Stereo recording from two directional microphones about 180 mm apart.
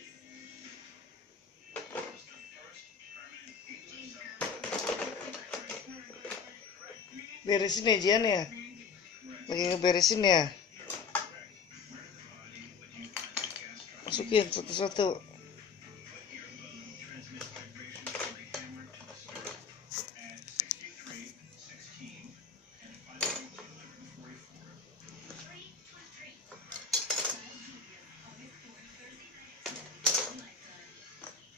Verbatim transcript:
Beresin ya Jian ya? Lagi ngeberesin ya? Masukin satu-satu.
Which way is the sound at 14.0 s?
30° left (ahead or behind).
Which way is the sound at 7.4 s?
20° left (ahead or behind).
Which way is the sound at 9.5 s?
25° left (ahead or behind).